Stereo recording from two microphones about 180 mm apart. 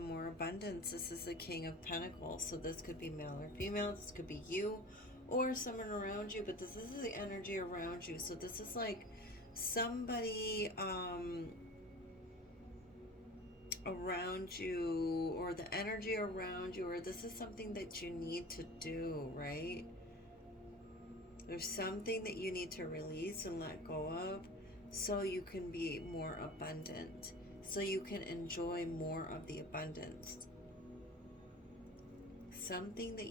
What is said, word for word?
More abundance. This is the King of Pentacles. So this could be male or female. This could be you or someone around you. But this, this is the energy around you. So this is like somebody um, around you, or the energy around you, or this is something that you need to do, right? There's something that you need to release and let go of so you can be more abundant, so you can enjoy more of the abundance. Something that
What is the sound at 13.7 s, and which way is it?
A woman's voice, 60° left (ahead or behind).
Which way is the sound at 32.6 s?
55° left (ahead or behind).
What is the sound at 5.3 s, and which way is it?
A woman's voice, 50° left (ahead or behind).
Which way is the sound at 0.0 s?
60° left (ahead or behind).